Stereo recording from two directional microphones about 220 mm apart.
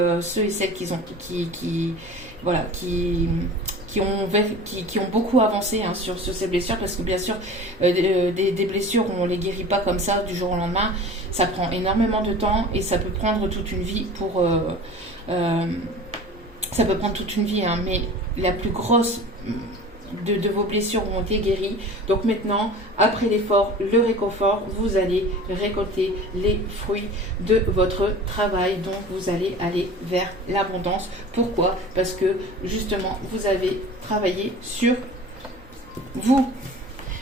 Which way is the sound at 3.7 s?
30° right (ahead or behind).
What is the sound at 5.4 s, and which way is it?
A woman's voice, 30° right (ahead or behind).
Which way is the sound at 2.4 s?
30° right (ahead or behind).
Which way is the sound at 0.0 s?
30° right (ahead or behind).